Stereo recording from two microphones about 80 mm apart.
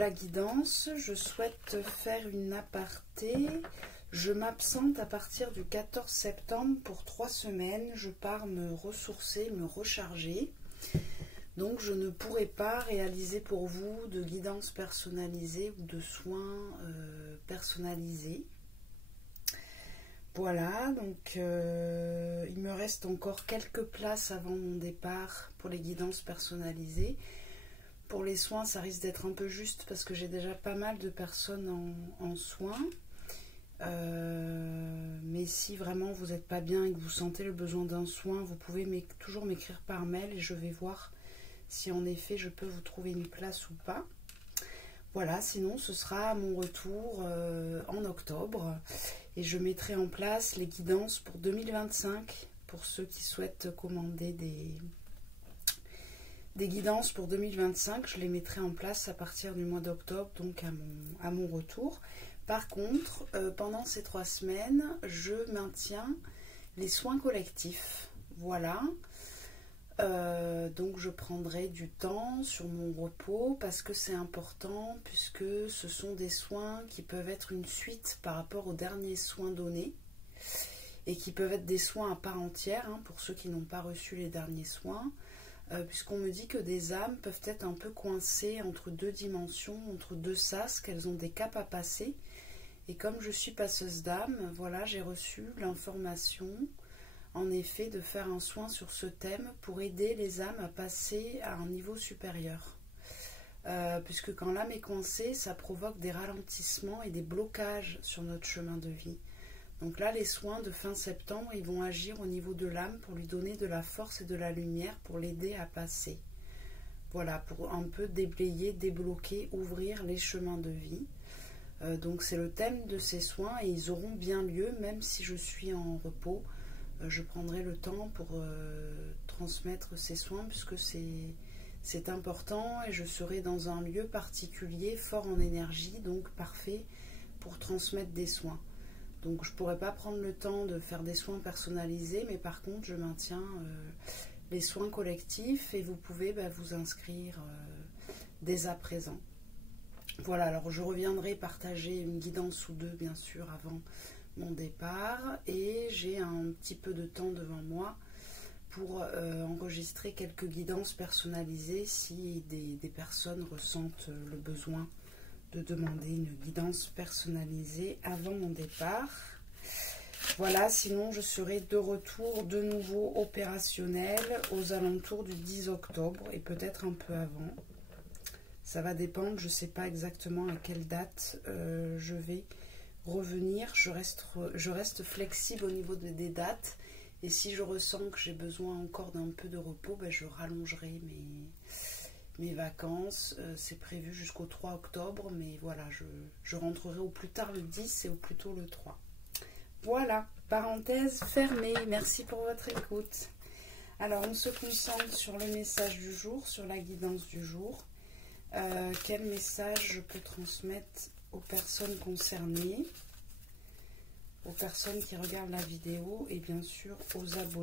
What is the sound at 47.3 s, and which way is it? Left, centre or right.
Speech, right.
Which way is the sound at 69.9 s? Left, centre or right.
Right.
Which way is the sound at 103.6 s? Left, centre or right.
Right.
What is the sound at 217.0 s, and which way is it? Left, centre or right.
Speech, right.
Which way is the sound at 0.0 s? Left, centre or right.
Right.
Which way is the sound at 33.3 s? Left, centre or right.
Right.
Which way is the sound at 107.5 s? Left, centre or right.
Right.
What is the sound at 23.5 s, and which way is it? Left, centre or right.
Speech, right.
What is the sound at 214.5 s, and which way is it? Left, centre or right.
Speech, right.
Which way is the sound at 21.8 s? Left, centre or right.
Right.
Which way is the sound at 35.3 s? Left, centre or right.
Right.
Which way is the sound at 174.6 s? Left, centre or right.
Right.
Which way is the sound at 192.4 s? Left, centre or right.
Right.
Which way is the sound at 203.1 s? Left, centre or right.
Right.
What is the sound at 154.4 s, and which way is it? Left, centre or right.
Speech, right.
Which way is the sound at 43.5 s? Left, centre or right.
Right.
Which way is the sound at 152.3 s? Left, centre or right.
Right.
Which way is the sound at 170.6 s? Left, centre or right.
Right.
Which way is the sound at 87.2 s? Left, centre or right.
Right.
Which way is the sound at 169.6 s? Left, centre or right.
Right.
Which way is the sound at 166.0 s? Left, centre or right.
Right.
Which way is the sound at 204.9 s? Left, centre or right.
Right.